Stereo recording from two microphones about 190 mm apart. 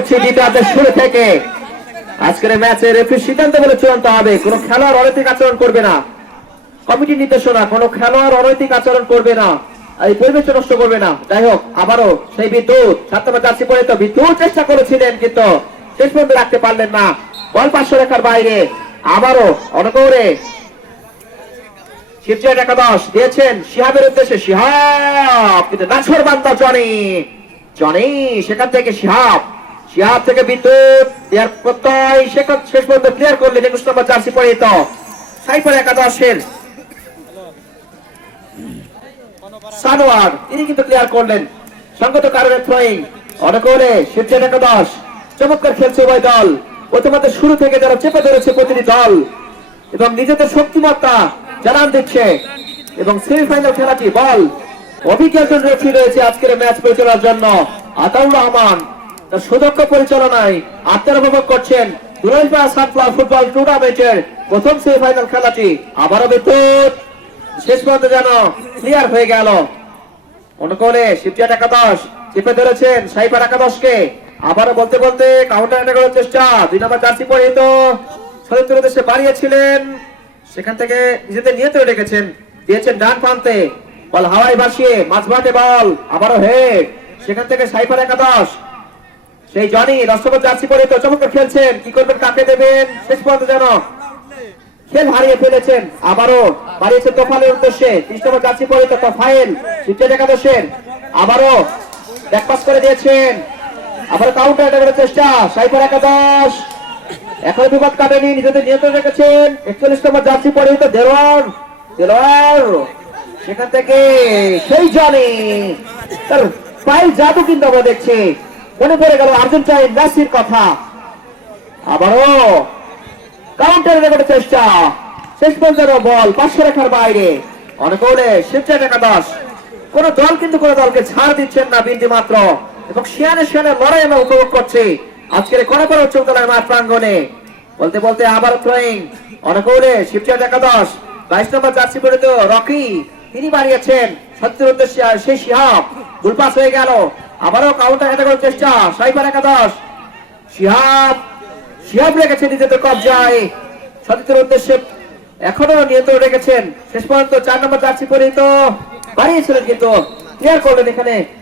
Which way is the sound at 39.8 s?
35° right (ahead or behind).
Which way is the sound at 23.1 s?
10° right (ahead or behind).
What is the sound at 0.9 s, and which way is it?
Speech, 10° right (ahead or behind).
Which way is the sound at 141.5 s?
35° right (ahead or behind).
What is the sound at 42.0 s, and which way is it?
Speech, 35° right (ahead or behind).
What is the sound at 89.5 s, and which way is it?
Speech, 30° right (ahead or behind).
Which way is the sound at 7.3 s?
35° right (ahead or behind).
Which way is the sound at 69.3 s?
40° right (ahead or behind).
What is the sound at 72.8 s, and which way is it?
A man's voice, 20° right (ahead or behind).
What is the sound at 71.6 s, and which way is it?
Speech, 35° right (ahead or behind).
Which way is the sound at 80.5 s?
70° right (ahead or behind).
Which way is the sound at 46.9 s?
35° right (ahead or behind).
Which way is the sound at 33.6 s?
5° right (ahead or behind).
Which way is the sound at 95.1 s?
40° right (ahead or behind).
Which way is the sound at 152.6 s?
35° right (ahead or behind).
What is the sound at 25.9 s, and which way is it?
Music, 15° right (ahead or behind).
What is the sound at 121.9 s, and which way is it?
A man's voice, 40° right (ahead or behind).